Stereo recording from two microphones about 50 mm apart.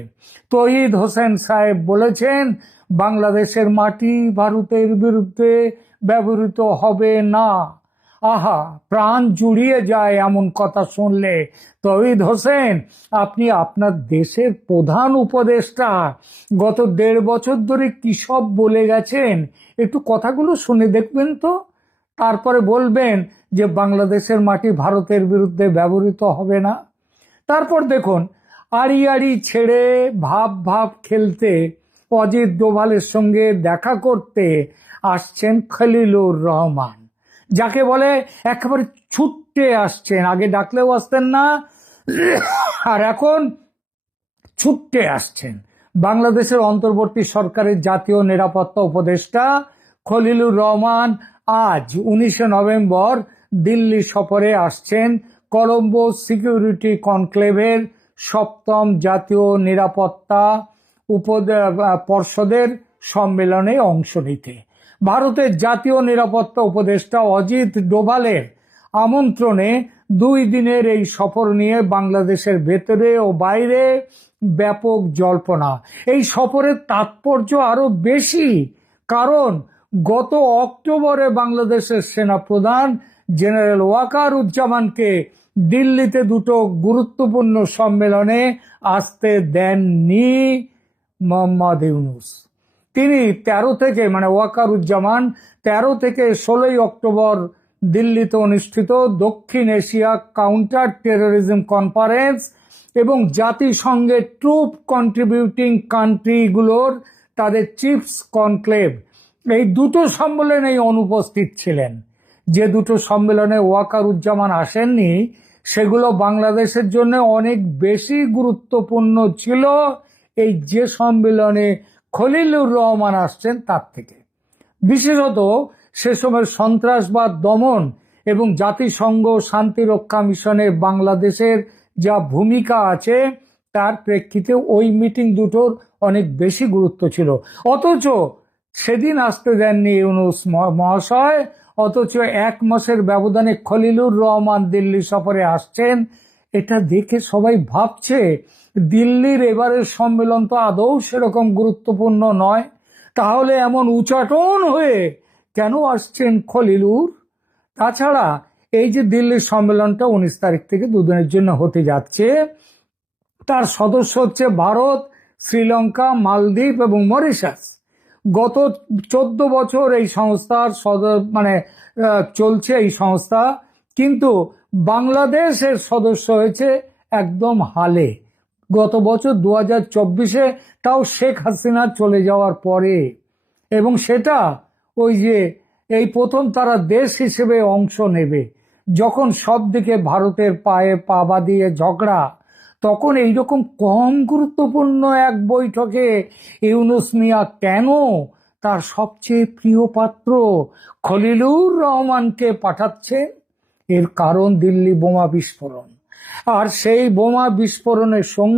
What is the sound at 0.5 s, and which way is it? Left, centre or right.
Speech, right.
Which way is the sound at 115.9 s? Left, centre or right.
Right.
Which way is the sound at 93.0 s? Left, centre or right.
Right.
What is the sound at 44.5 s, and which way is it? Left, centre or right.
Speech, right.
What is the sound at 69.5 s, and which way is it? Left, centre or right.
Speech, right.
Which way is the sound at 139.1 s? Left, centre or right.
Right.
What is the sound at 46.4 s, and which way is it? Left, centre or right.
Speech, right.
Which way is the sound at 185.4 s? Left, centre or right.
Right.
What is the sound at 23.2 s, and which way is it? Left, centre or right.
Speech, right.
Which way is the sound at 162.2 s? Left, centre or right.
Right.